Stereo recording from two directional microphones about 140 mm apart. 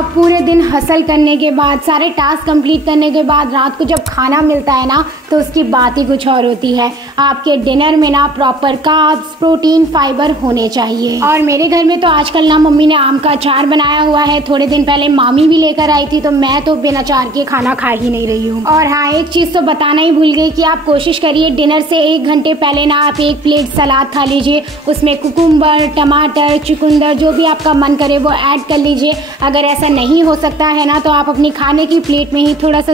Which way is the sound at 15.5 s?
30° right (ahead or behind).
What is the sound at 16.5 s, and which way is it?
A woman's voice, 30° right (ahead or behind).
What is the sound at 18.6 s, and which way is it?
A woman's voice, 25° right (ahead or behind).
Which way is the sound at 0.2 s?
25° right (ahead or behind).